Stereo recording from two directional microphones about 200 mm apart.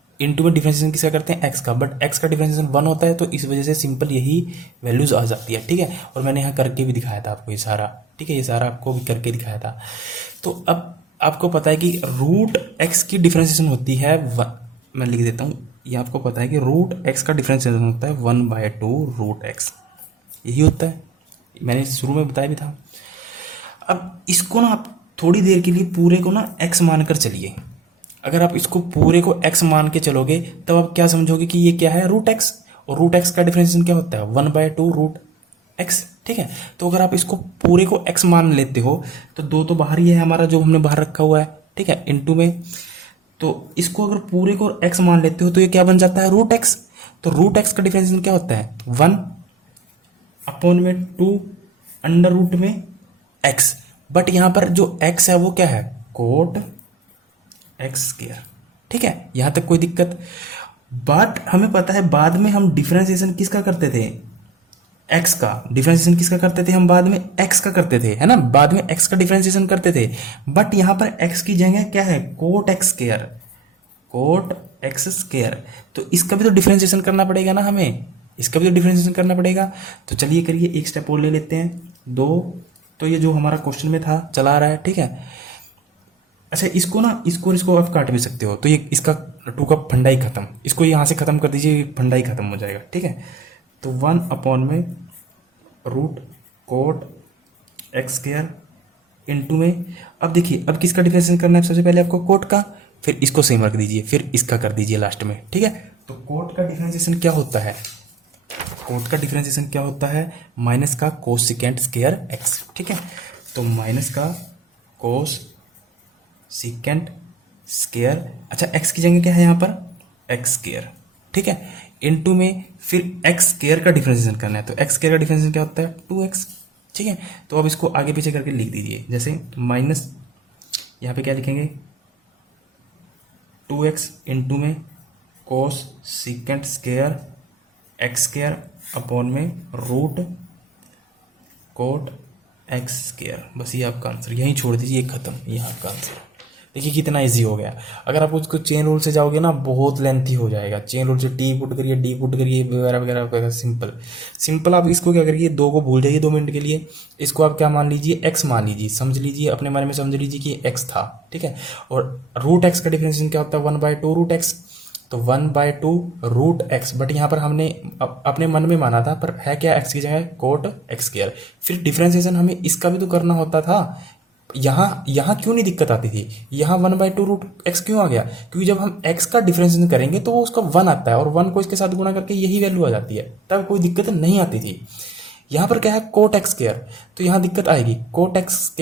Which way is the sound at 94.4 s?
45° right (ahead or behind).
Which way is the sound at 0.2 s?
40° right (ahead or behind).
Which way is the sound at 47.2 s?
50° right (ahead or behind).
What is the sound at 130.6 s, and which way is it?
Camera, 45° right (ahead or behind).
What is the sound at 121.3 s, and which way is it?
Speech, 50° right (ahead or behind).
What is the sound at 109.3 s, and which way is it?
Speech, 45° right (ahead or behind).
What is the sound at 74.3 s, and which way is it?
Speech, 45° right (ahead or behind).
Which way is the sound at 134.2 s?
45° right (ahead or behind).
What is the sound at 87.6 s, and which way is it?
Speech, 45° right (ahead or behind).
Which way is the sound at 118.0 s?
50° right (ahead or behind).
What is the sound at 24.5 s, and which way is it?
Speech, 50° right (ahead or behind).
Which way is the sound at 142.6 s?
45° right (ahead or behind).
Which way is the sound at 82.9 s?
45° right (ahead or behind).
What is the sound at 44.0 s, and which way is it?
Speech, 45° right (ahead or behind).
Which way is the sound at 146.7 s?
30° right (ahead or behind).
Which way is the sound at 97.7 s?
45° right (ahead or behind).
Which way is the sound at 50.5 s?
45° right (ahead or behind).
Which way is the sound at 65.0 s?
50° right (ahead or behind).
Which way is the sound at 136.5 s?
45° right (ahead or behind).